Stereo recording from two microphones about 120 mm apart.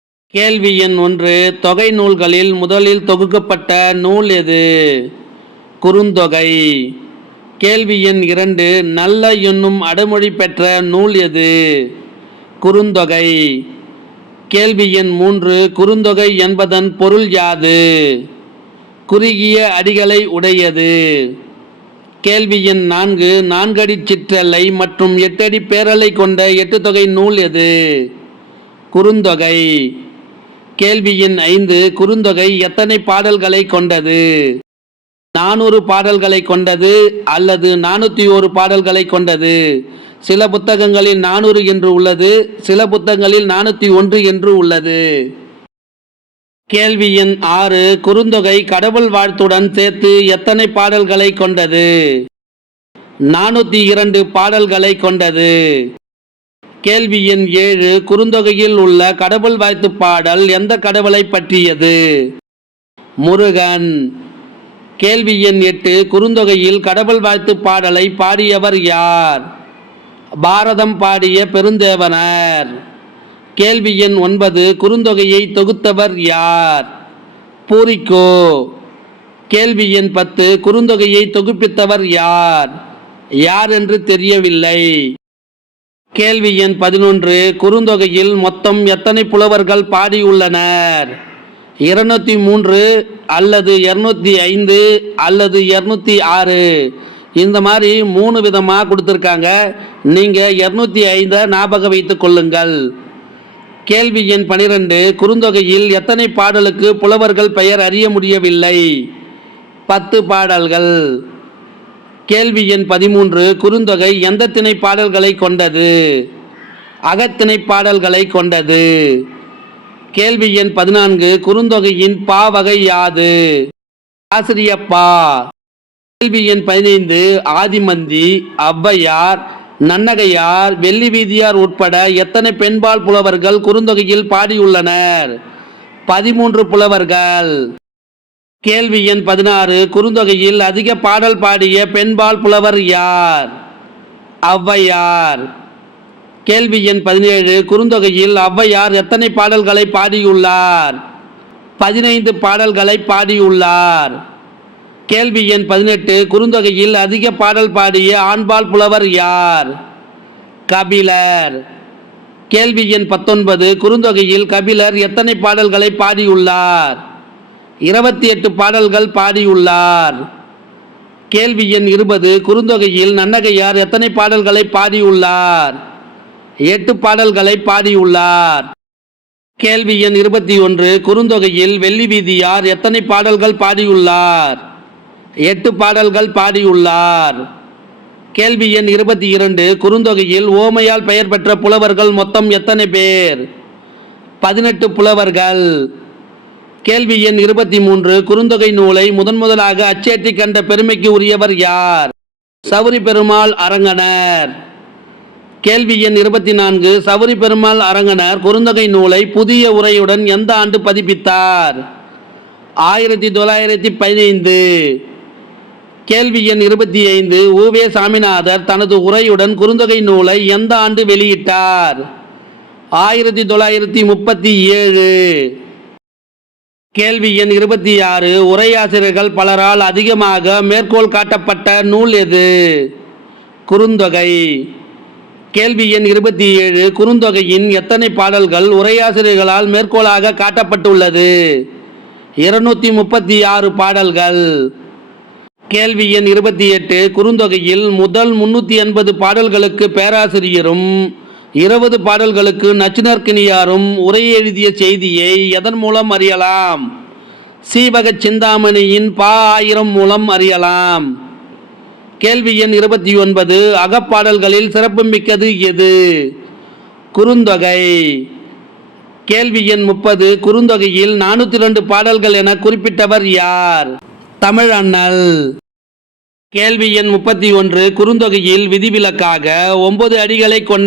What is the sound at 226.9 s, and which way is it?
A man's voice, 55° right (ahead or behind).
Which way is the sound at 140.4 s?
50° right (ahead or behind).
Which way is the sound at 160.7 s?
50° right (ahead or behind).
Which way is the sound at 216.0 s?
50° right (ahead or behind).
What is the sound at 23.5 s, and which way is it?
A man's voice, 50° right (ahead or behind).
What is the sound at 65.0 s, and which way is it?
A man's voice, 55° right (ahead or behind).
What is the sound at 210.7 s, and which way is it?
A man's voice, 50° right (ahead or behind).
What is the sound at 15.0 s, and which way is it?
A man's voice, 40° right (ahead or behind).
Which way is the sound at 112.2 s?
50° right (ahead or behind).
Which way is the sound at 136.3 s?
35° right (ahead or behind).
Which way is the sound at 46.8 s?
60° right (ahead or behind).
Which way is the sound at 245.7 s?
60° right (ahead or behind).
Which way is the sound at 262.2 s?
50° right (ahead or behind).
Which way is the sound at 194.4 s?
50° right (ahead or behind).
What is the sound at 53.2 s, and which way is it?
A man's voice, 55° right (ahead or behind).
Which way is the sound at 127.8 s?
40° right (ahead or behind).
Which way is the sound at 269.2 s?
50° right (ahead or behind).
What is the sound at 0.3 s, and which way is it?
A man's voice, 55° right (ahead or behind).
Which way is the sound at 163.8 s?
45° right (ahead or behind).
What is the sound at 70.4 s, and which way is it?
A man's voice, 55° right (ahead or behind).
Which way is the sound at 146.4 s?
50° right (ahead or behind).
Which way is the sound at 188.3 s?
55° right (ahead or behind).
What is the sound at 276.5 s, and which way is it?
A man's voice, 60° right (ahead or behind).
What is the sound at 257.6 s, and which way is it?
A man's voice, 50° right (ahead or behind).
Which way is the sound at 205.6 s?
50° right (ahead or behind).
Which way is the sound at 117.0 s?
50° right (ahead or behind).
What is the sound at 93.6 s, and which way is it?
A man's voice, 50° right (ahead or behind).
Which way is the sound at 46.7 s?
65° right (ahead or behind).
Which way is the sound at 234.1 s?
55° right (ahead or behind).